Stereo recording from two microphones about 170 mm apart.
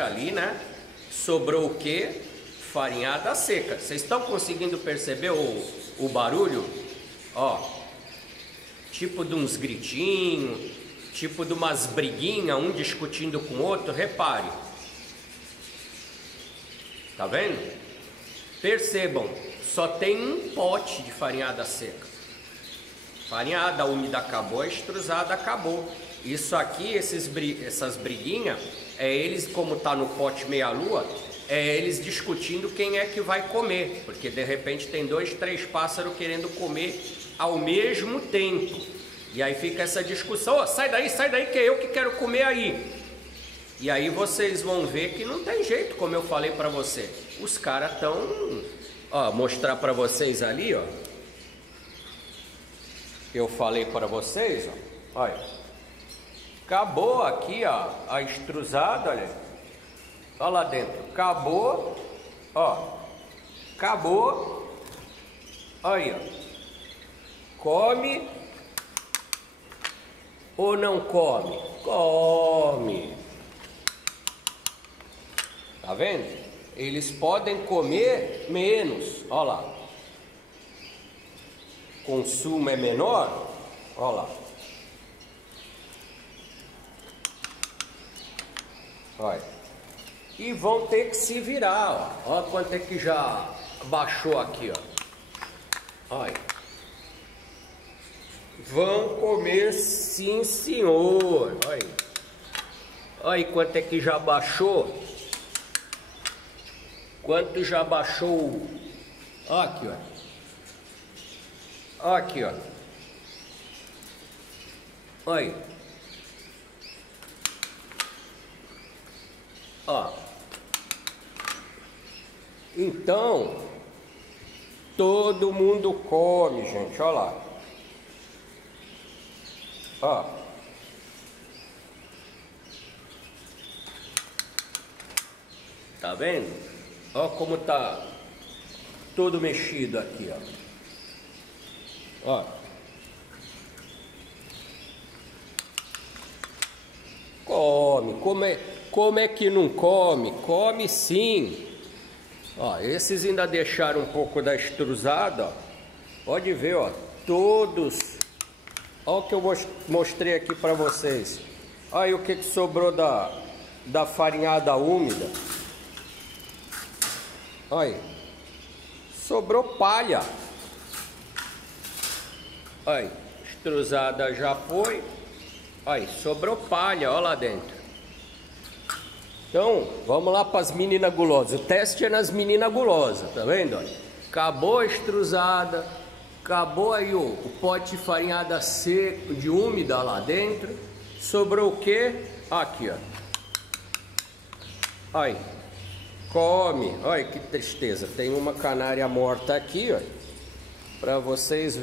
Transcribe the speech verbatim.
Ali, né? Sobrou o quê? Farinhada seca. Vocês estão conseguindo perceber o, o barulho? Ó, tipo de uns gritinhos, tipo de umas briguinhas, um discutindo com o outro. Repare. Tá vendo? Percebam, só tem um pote de farinhada seca. Farinhada úmida acabou, a extrusada acabou. Isso aqui, esses, essas briguinhas, é eles, como tá no pote meia-lua, é eles discutindo quem é que vai comer. Porque de repente tem dois, três pássaros querendo comer ao mesmo tempo. E aí fica essa discussão, oh, sai daí, sai daí que é eu que quero comer aí. E aí vocês vão ver que não tem jeito, como eu falei pra você. Os caras estão... Ó, mostrar pra vocês ali, ó. Eu falei pra vocês, ó. Olha. Acabou aqui, ó, a extrusada, olha. Olha lá dentro. Acabou. Ó. Acabou. Aí, ó. Come. Ou não come? Come. Tá vendo? Eles podem comer menos. Olha lá. Consumo é menor. Olha lá. Olha. E vão ter que se virar, ó. Olha quanto é que já baixou aqui, ó. Olha. Vão comer sim, senhor. Olha. Olha quanto é que já baixou. Quanto já baixou. Olha aqui, ó. Olha aqui, ó. Olha. Ó. Então, todo mundo come, gente. Olha lá. Ó. Tá vendo? Ó como tá todo mexido aqui, ó. Ó. Come, como é, como é que não come? Come sim. Ó, esses ainda deixaram um pouco da extrusada, ó. Pode ver, ó, todos. Ó o que eu mostrei aqui pra vocês. Aí o que que sobrou da, da farinhada úmida. Olha, sobrou palha. Olha, extrusada já foi. Olha, sobrou palha, olha lá dentro. Então, vamos lá para as meninas gulosas. O teste é nas meninas gulosas, tá vendo? Olha, acabou a extrusada, acabou aí o, o pote de farinhada seco, de úmida lá dentro. Sobrou o quê? Aqui, ó. Olha. Come, olha que tristeza, tem uma canária morta aqui, ó, para vocês verem.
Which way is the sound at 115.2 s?
10° left (ahead or behind).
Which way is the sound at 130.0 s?
15° left (ahead or behind).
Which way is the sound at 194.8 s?
5° left (ahead or behind).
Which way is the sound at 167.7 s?
25° left (ahead or behind).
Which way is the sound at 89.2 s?
15° left (ahead or behind).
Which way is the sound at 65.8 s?
10° left (ahead or behind).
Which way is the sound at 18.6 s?
5° right (ahead or behind).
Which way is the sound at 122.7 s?
20° left (ahead or behind).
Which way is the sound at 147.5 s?
5° left (ahead or behind).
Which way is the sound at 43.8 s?
Centre (ahead or behind).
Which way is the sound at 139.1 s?
15° left (ahead or behind).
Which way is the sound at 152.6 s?
25° left (ahead or behind).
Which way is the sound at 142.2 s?
40° left (ahead or behind).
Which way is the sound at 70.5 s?
15° left (ahead or behind).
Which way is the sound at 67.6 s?
15° left (ahead or behind).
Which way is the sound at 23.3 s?
Centre (ahead or behind).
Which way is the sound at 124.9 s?
30° left (ahead or behind).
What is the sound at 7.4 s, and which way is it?
A man's voice, centre (ahead or behind).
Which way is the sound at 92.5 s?
15° left (ahead or behind).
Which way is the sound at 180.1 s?
25° left (ahead or behind).